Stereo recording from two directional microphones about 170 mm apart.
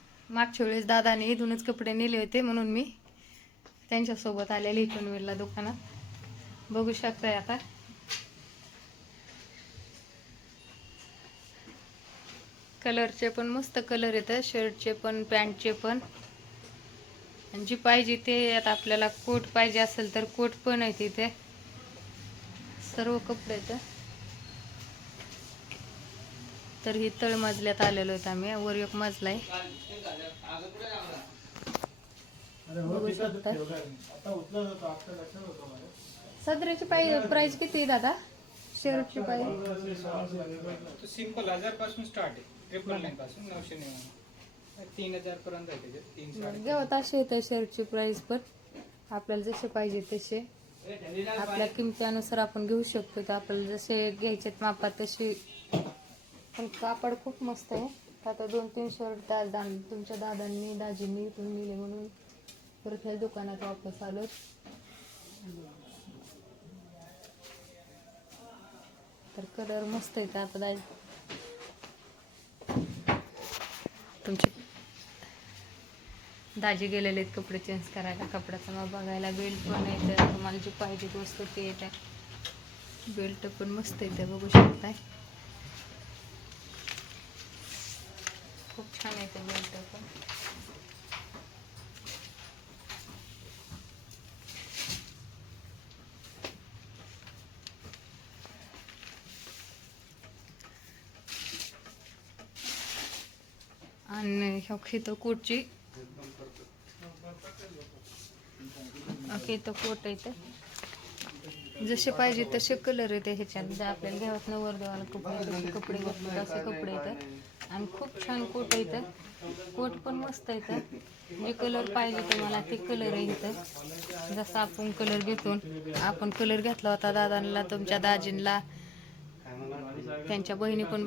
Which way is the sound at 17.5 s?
10° left (ahead or behind).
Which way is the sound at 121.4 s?
15° left (ahead or behind).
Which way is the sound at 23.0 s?
Centre (ahead or behind).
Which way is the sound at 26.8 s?
10° left (ahead or behind).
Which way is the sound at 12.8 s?
5° left (ahead or behind).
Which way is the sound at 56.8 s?
15° right (ahead or behind).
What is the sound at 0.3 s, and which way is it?
Speech, 10° left (ahead or behind).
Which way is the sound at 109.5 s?
5° right (ahead or behind).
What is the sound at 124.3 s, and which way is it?
Speech, 10° left (ahead or behind).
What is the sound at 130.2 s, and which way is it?
Speech, centre (ahead or behind).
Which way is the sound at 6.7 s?
15° left (ahead or behind).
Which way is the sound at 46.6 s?
15° right (ahead or behind).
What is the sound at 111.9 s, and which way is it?
Speech, 20° left (ahead or behind).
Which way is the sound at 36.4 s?
15° right (ahead or behind).